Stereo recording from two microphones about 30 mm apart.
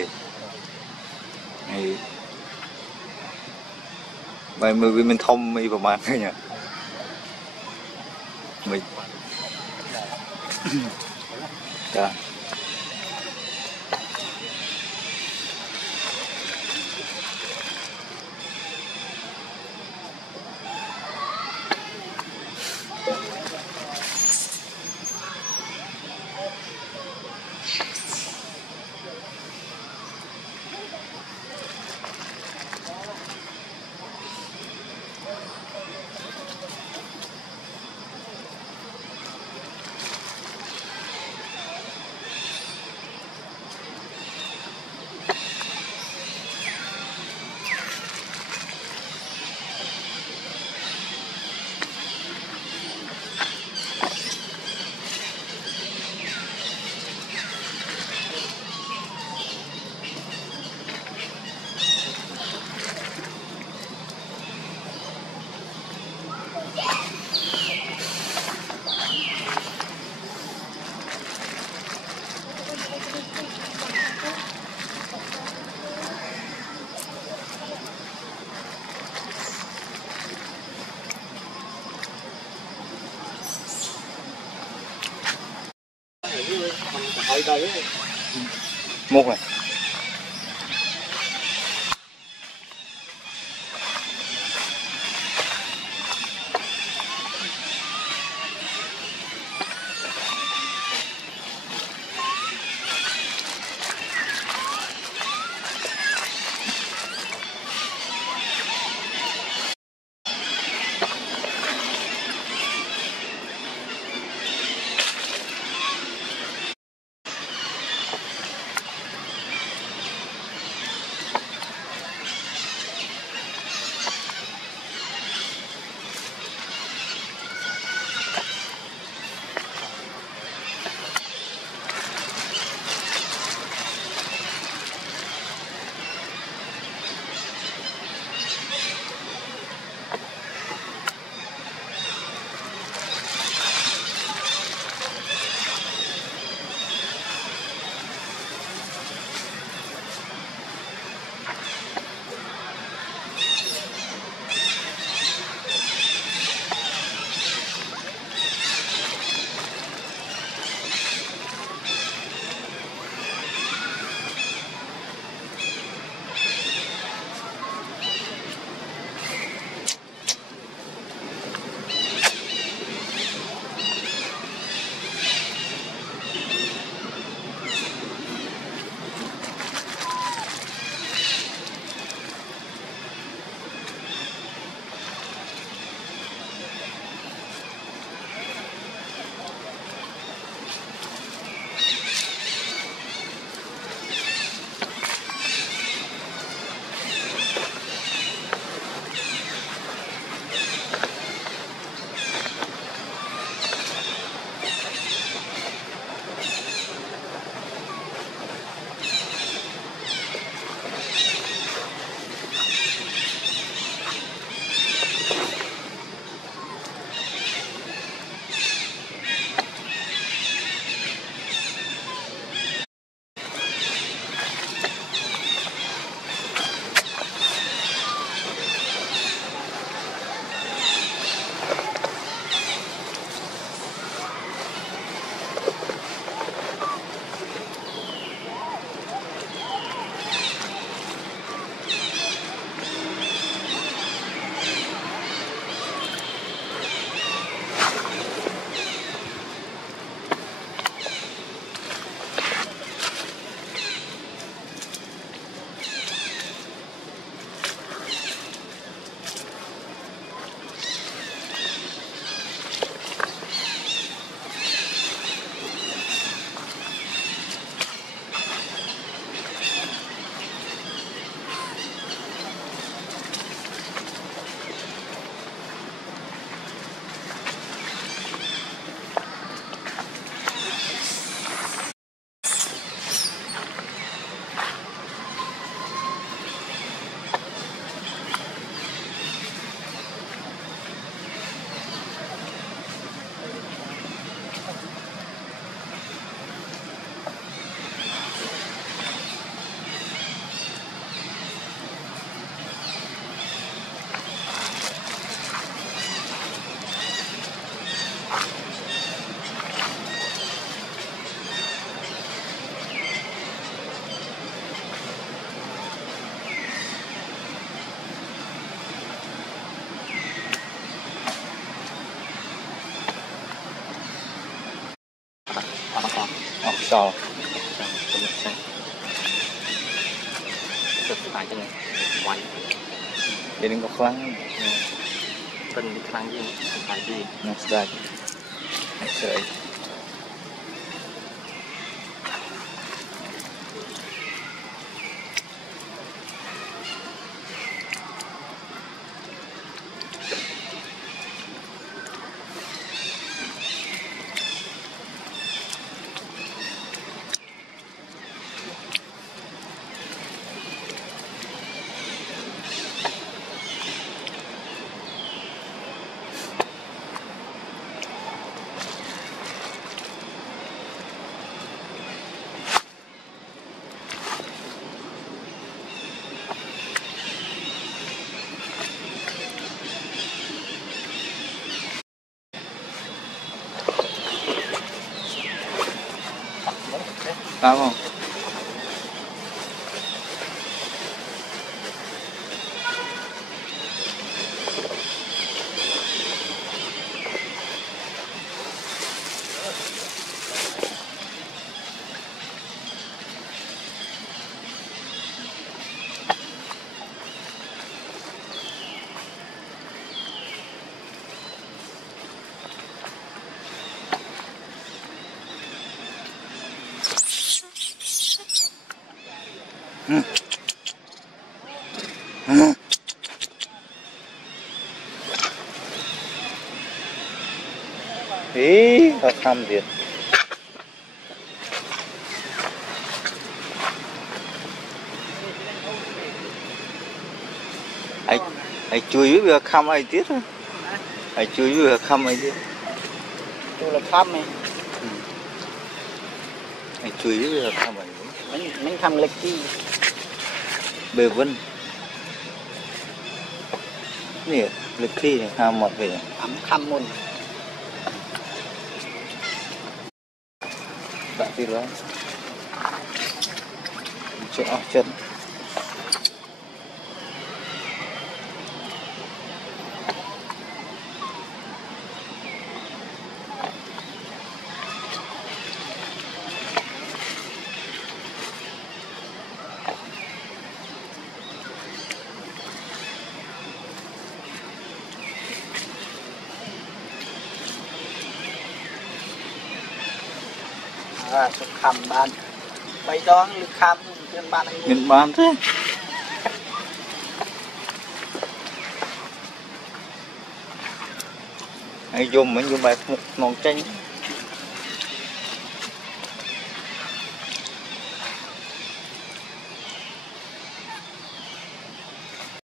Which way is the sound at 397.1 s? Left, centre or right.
Centre.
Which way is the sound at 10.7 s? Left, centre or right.
Right.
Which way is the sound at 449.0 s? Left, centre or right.
Right.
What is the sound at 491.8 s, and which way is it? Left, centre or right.
Speech, centre.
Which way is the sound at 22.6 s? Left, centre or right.
Centre.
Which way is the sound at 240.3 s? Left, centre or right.
Centre.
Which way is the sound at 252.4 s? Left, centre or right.
Centre.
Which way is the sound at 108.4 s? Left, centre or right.
Centre.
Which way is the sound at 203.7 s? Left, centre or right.
Centre.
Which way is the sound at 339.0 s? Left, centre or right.
Centre.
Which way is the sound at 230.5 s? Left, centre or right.
Centre.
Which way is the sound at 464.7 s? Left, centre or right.
Centre.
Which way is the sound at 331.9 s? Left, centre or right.
Centre.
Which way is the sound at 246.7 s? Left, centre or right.
Centre.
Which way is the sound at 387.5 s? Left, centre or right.
Centre.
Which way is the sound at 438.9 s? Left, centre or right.
Right.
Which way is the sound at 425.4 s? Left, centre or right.
Centre.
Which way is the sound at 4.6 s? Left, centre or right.
Centre.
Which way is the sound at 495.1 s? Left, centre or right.
Centre.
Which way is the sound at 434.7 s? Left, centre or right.
Centre.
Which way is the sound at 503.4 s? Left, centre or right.
Right.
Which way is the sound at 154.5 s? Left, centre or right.
Centre.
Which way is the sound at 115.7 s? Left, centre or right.
Centre.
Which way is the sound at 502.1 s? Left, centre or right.
Centre.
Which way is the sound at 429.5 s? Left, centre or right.
Right.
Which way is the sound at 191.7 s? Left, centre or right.
Centre.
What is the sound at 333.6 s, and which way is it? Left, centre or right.
Speech, centre.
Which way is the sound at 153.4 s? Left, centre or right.
Centre.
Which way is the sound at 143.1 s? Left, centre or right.
Right.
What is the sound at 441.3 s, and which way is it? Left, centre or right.
Speech, right.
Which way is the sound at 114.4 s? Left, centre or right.
Centre.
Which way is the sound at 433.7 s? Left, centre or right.
Centre.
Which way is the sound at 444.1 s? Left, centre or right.
Right.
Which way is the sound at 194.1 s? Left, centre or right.
Centre.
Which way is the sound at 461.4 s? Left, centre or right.
Centre.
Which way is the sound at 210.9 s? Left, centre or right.
Centre.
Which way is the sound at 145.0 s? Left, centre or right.
Centre.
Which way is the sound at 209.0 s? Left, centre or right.
Centre.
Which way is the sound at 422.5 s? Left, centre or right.
Centre.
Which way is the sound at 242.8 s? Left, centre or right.
Centre.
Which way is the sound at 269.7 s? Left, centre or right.
Right.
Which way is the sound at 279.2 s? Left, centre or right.
Centre.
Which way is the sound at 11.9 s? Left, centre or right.
Right.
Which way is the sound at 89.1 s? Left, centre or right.
Centre.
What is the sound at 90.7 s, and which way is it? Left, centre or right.
Music, centre.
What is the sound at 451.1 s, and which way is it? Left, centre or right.
Speech, centre.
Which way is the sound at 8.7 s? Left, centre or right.
Right.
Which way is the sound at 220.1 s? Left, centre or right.
Centre.